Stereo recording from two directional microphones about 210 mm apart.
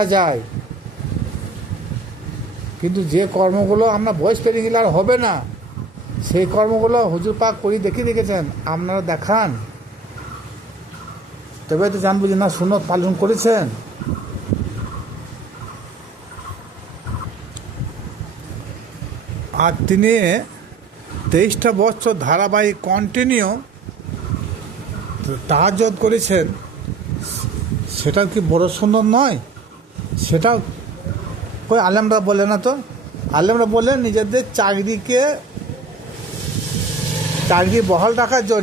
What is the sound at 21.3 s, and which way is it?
A man's voice, 40° right (ahead or behind).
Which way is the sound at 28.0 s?
25° right (ahead or behind).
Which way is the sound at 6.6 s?
20° right (ahead or behind).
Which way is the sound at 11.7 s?
15° right (ahead or behind).